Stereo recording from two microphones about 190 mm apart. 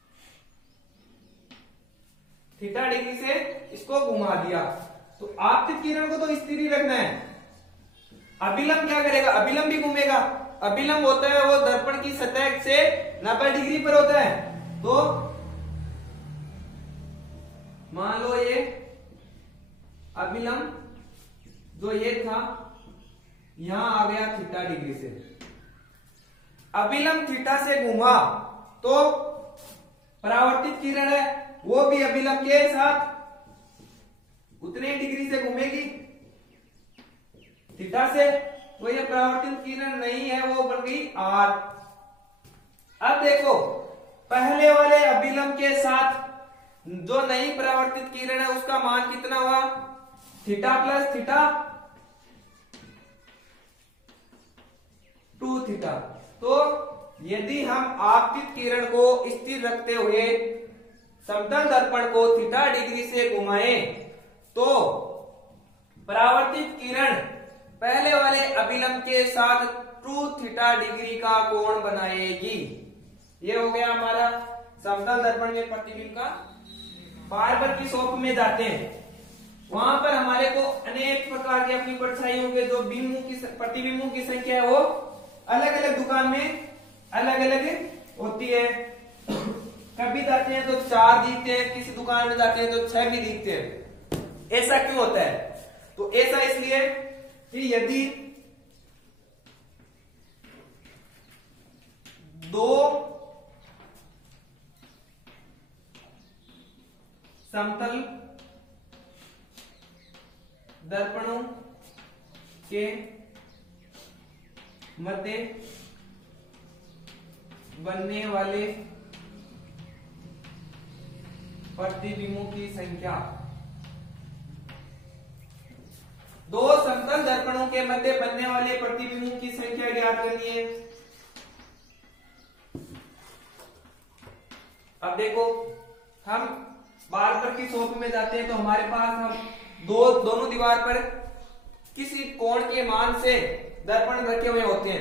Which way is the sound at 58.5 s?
10° left (ahead or behind).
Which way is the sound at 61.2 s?
5° left (ahead or behind).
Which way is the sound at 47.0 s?
5° left (ahead or behind).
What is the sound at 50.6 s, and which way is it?
Speech, centre (ahead or behind).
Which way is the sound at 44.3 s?
Centre (ahead or behind).